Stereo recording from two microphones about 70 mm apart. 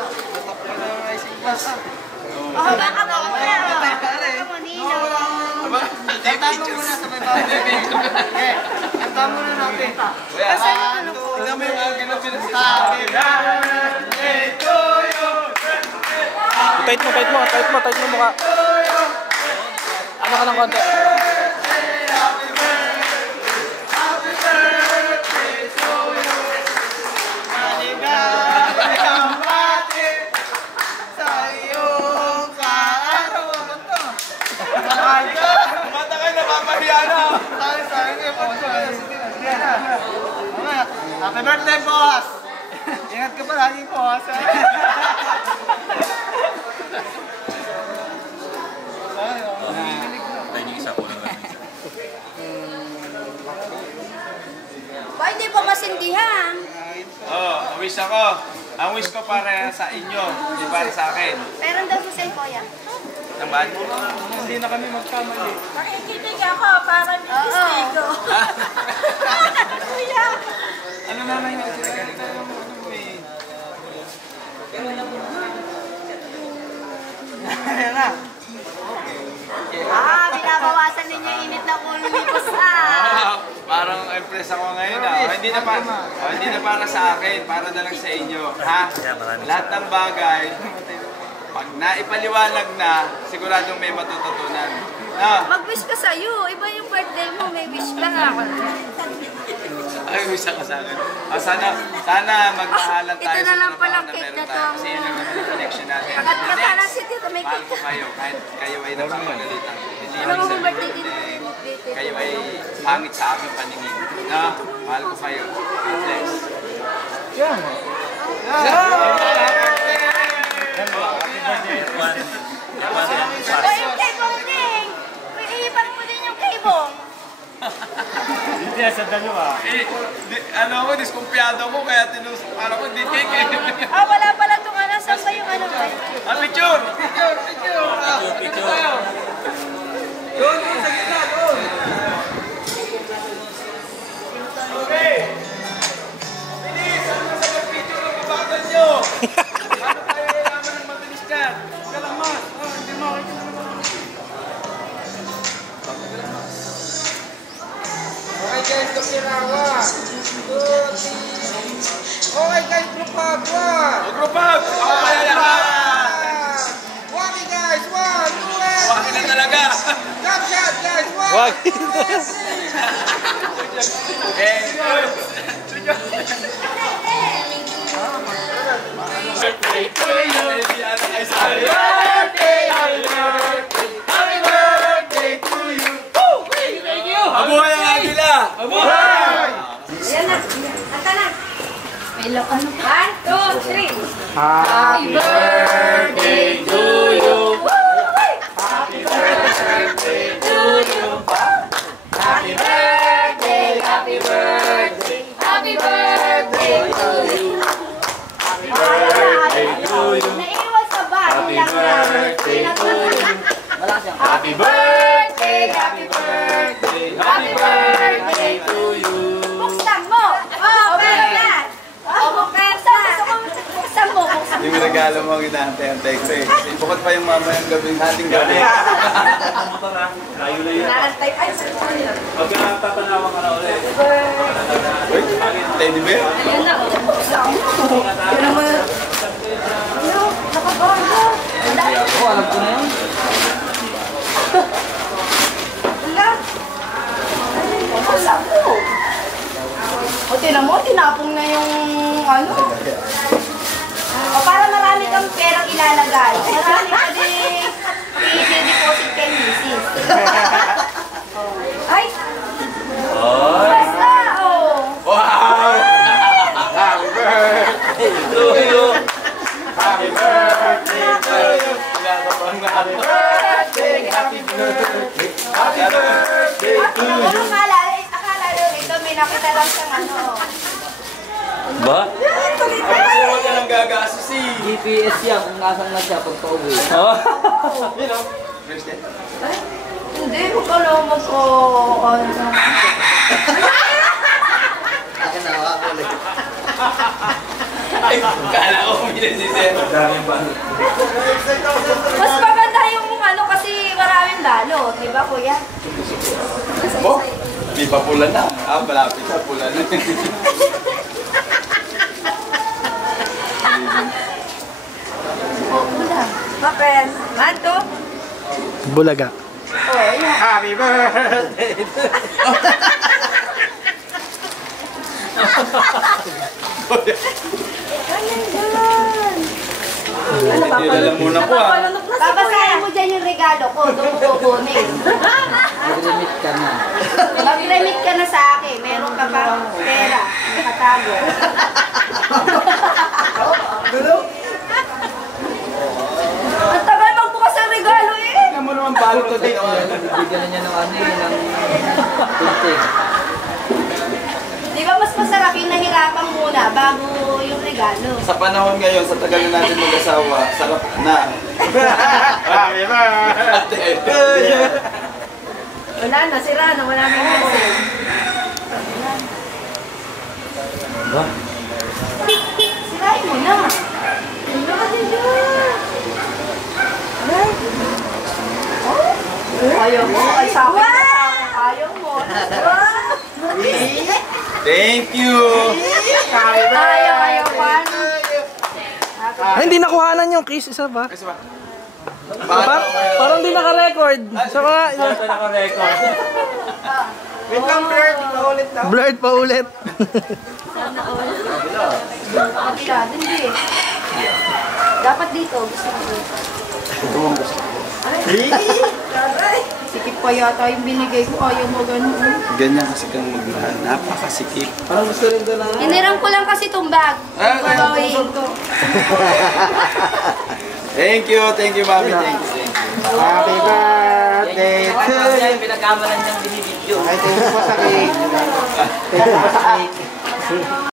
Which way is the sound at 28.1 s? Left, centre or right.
Centre.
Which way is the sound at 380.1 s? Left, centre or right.
Centre.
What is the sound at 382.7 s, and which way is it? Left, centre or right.
A woman's voice, left.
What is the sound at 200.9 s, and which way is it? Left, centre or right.
Choir, centre.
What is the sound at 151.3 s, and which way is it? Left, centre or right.
Music, centre.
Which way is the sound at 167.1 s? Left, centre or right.
Centre.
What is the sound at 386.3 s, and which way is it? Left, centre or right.
Speech, left.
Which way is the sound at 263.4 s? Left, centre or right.
Left.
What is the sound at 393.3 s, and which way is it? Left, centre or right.
A man's voice, left.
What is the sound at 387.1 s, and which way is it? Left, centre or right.
Speech, centre.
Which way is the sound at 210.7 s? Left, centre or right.
Centre.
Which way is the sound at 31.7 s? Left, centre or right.
Centre.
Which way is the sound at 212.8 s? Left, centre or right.
Left.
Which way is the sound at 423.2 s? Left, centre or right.
Right.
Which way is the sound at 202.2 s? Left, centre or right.
Right.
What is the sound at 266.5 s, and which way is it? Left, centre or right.
Chatter, centre.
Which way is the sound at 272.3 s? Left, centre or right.
Left.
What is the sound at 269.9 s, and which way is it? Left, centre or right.
Choir, left.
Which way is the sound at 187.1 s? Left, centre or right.
Centre.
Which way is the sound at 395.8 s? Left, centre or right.
Left.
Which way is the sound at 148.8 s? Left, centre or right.
Centre.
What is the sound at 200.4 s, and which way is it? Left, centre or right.
Music, right.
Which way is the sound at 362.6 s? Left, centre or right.
Left.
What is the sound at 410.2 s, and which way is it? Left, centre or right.
Speech, centre.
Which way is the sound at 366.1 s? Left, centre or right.
Left.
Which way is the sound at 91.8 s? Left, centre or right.
Centre.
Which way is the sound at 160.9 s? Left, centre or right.
Centre.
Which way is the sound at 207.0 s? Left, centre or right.
Right.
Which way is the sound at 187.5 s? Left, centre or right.
Centre.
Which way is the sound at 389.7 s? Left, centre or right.
Left.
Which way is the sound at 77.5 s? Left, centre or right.
Centre.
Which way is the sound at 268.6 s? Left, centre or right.
Left.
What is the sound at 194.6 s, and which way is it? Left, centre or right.
Music, right.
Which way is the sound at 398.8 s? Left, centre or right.
Left.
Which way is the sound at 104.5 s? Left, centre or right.
Centre.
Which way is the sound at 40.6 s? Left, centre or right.
Centre.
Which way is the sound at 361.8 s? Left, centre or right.
Centre.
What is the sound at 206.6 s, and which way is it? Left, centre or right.
Choir, right.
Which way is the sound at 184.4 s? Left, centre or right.
Centre.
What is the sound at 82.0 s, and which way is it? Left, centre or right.
Speech, centre.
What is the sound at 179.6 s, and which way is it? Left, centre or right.
Speech, centre.